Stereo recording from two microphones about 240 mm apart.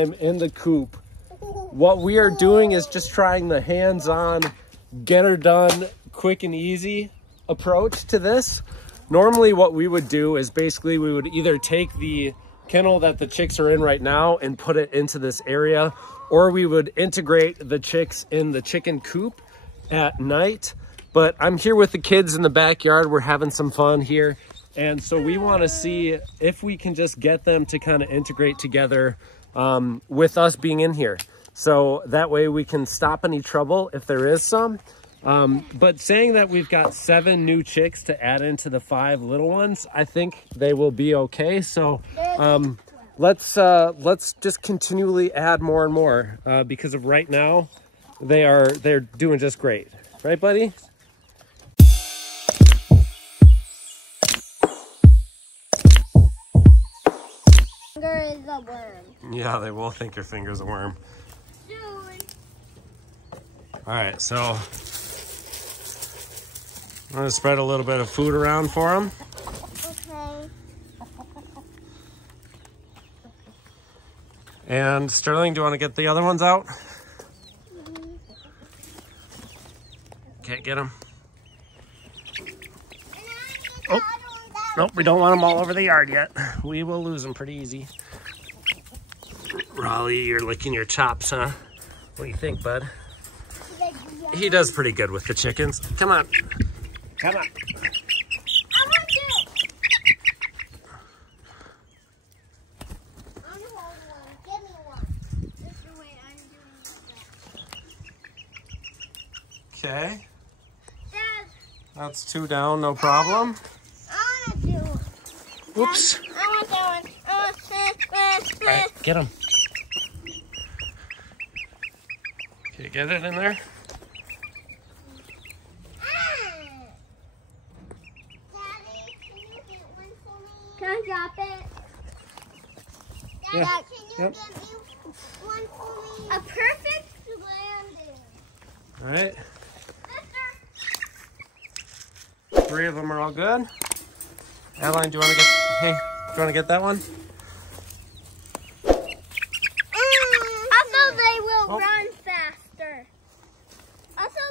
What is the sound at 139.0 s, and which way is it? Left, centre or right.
Speech, centre.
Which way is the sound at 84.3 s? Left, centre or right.
Centre.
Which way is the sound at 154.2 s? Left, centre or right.
Right.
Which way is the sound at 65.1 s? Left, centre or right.
Right.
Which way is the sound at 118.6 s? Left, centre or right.
Left.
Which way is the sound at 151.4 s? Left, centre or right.
Right.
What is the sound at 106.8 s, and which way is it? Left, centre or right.
Bird, centre.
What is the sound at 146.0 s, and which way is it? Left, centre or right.
Tubular bells, centre.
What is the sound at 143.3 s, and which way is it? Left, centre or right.
Speech, centre.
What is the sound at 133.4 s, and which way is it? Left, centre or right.
Children playing, right.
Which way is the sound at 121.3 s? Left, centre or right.
Centre.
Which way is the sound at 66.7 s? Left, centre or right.
Centre.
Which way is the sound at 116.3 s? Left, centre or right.
Left.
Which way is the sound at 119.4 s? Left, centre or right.
Left.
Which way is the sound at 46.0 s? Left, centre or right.
Left.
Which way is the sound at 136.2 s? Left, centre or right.
Right.